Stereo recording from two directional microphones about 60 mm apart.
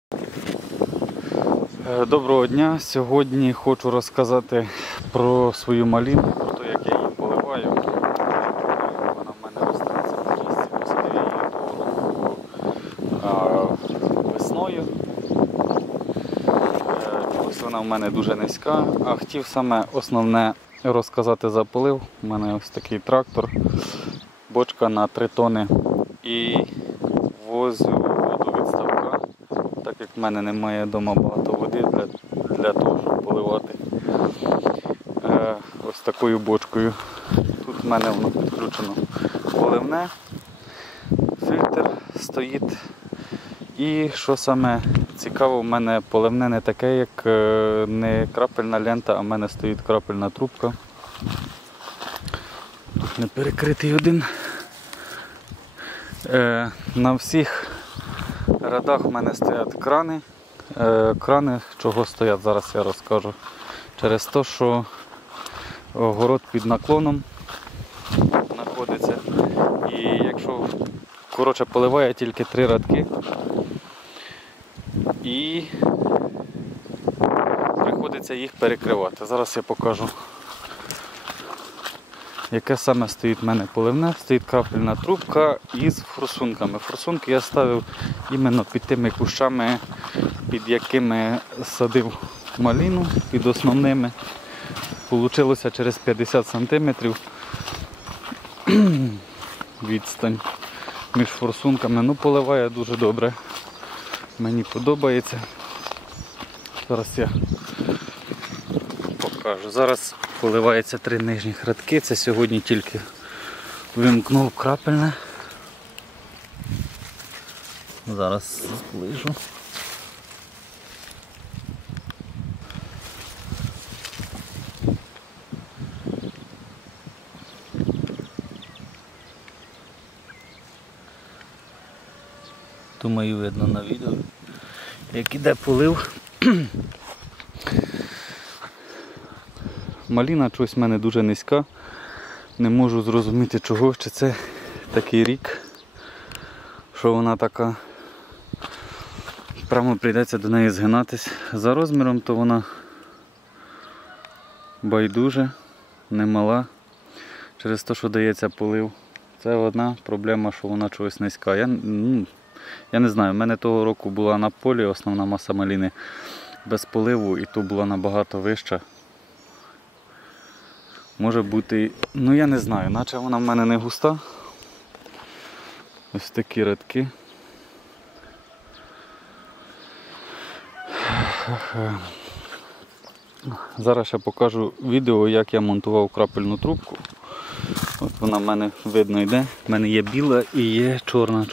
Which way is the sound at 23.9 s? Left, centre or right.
Centre.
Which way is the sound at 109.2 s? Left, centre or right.
Centre.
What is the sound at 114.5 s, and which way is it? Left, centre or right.
Speech, centre.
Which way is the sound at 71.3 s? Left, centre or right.
Centre.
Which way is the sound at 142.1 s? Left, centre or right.
Right.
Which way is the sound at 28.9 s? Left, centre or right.
Left.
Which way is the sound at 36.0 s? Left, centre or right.
Centre.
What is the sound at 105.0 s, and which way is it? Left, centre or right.
Speech, centre.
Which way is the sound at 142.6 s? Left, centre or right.
Centre.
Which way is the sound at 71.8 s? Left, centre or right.
Centre.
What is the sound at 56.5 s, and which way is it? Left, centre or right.
Speech, centre.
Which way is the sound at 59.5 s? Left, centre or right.
Centre.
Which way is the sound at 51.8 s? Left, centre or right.
Centre.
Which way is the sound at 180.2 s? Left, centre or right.
Centre.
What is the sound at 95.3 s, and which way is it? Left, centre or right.
Speech, centre.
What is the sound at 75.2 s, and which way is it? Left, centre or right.
Speech, centre.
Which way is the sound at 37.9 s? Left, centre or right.
Centre.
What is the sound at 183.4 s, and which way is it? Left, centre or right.
Speech, centre.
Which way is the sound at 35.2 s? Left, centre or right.
Centre.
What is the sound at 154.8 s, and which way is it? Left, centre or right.
Speech, centre.